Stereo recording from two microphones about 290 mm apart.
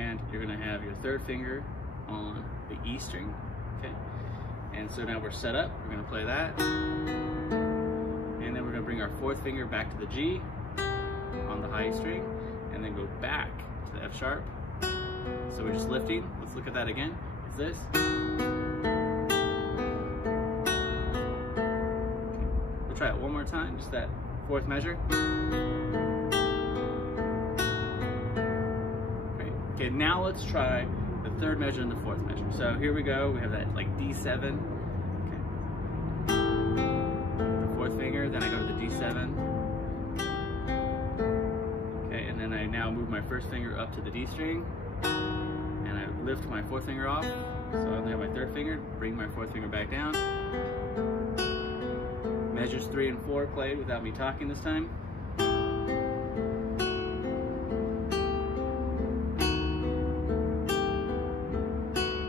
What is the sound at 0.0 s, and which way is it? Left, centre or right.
Vehicle, centre.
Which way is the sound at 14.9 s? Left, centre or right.
Centre.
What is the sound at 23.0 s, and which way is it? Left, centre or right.
Speech, centre.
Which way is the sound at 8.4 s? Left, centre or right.
Centre.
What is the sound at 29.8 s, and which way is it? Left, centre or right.
Speech, centre.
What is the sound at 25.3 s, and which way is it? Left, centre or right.
Music, centre.